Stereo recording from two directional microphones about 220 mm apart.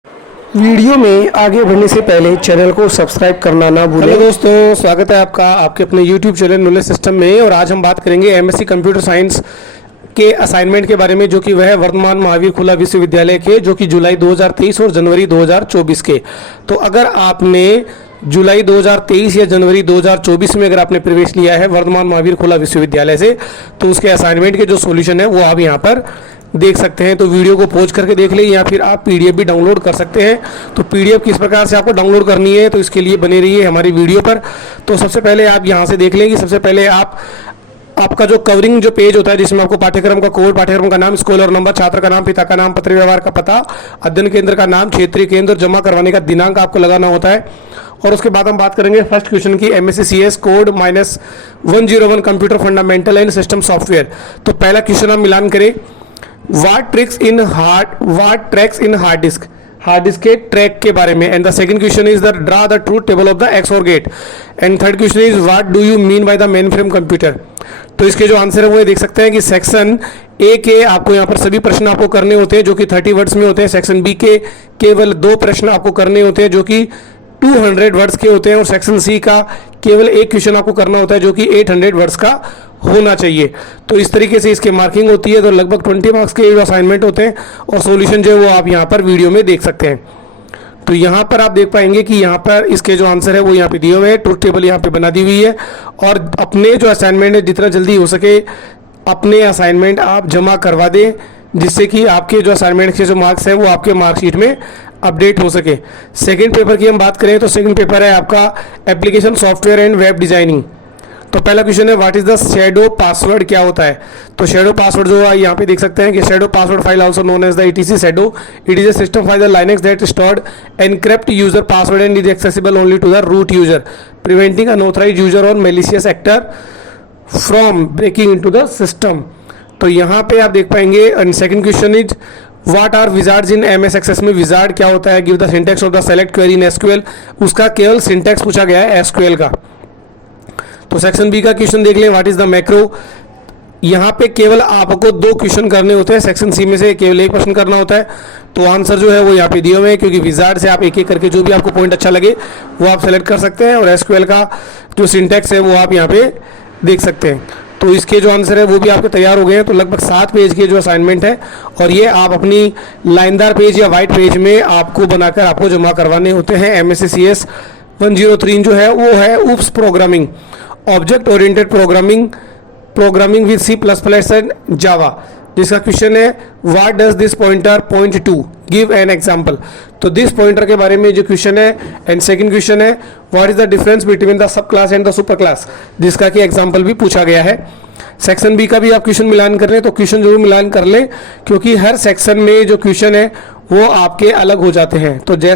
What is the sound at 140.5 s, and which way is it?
A man's voice, 50° left (ahead or behind).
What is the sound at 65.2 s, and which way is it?
Speech, 50° left (ahead or behind).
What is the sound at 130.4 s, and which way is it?
A man's voice, 50° left (ahead or behind).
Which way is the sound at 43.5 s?
50° left (ahead or behind).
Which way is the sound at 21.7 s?
50° left (ahead or behind).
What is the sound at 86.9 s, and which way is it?
Speech, 50° left (ahead or behind).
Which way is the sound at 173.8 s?
50° left (ahead or behind).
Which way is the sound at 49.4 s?
50° left (ahead or behind).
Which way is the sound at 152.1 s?
50° left (ahead or behind).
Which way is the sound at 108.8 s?
50° left (ahead or behind).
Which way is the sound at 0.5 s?
30° left (ahead or behind).